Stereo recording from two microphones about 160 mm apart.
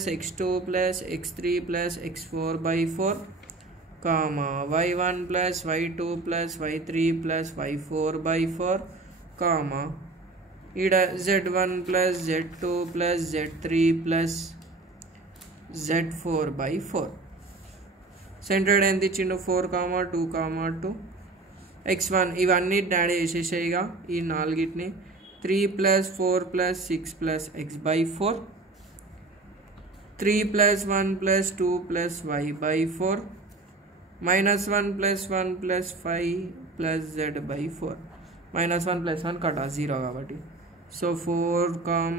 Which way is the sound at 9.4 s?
65° right (ahead or behind).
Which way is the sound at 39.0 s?
35° right (ahead or behind).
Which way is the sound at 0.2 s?
55° right (ahead or behind).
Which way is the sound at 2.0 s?
70° right (ahead or behind).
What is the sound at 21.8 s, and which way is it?
A man's voice, 55° right (ahead or behind).